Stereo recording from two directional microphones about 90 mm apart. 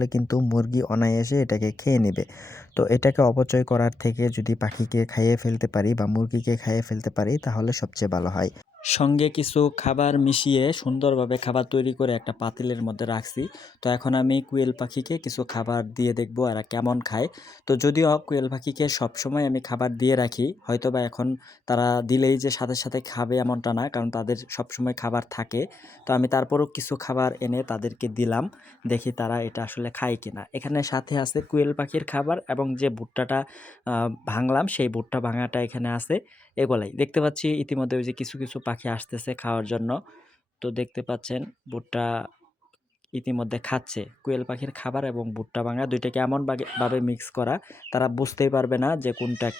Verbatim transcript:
কিন্তু মুরগি অনায়াসে এটাকে খেয়ে নেবে। তো এটাকে অপচয় করার থেকে যদি পাখিকে খাইয়ে ফেলতে পারি বা মুরগিকে খাইয়ে ফেলতে পারি তাহলে সবচেয়ে ভালো হয়। সঙ্গে কিছু খাবার মিশিয়ে সুন্দরভাবে খাবার তৈরি করে একটা পাতিলের মধ্যে রাখছি। তো এখন আমি কোয়েল পাখিকে কিছু খাবার দিয়ে দেখবো এরা কেমন খায়। তো যদিও কোয়েল পাখিকে সবসময় আমি খাবার দিয়ে রাখি, হয়তো বা এখন তারা দিলেই যে সাথে সাথে খাবে এমনটা না, কারণ তাদের সবসময় খাবার থাকে। তো আমি তারপরও কিছু খাবার এনে তাদেরকে দিলাম, দেখি তারা এটা আসলে খায় কিনা। এখানে সাথে আছে কোয়েল পাখির খাবার এবং যে ভুট্টাটা ভাঙলাম সেই ভুট্টা ভাঙাটা এখানে আছে। এগুলাই দেখতে পাচ্ছি ইতিমধ্যে ওই যে কিছু কিছু পাখি আসতেছে খাওয়ার জন্য। তো দেখতে পাচ্ছেন ভুট্টা ইতিমধ্যে খাচ্ছে। কোয়েল পাখির খাবার এবং ভুট্টা ভাঙা দুইটাকে এমন ভাবে মিক্স করা তারা বুঝতেই পারবে না যে কোনটা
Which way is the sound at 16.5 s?
45° left (ahead or behind).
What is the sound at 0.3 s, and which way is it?
Speech, 35° left (ahead or behind).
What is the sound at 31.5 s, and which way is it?
Speech, 20° left (ahead or behind).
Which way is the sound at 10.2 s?
75° left (ahead or behind).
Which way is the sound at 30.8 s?
45° left (ahead or behind).